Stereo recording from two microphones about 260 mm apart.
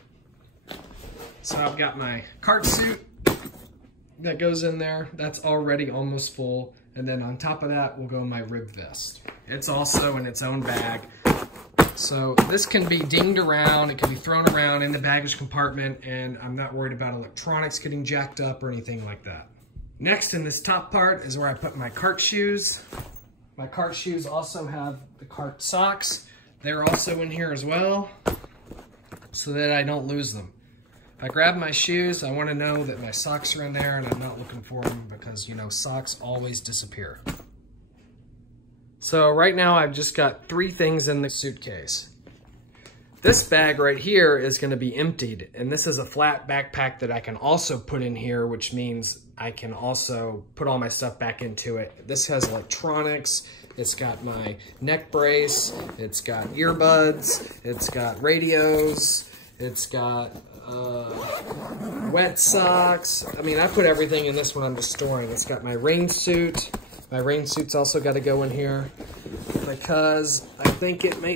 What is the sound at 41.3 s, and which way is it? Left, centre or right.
Speech, centre.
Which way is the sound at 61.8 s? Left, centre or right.
Centre.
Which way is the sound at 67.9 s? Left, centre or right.
Left.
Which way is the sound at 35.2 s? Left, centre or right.
Centre.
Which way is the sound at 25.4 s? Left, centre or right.
Centre.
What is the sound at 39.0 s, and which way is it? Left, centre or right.
Speech, centre.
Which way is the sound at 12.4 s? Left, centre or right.
Centre.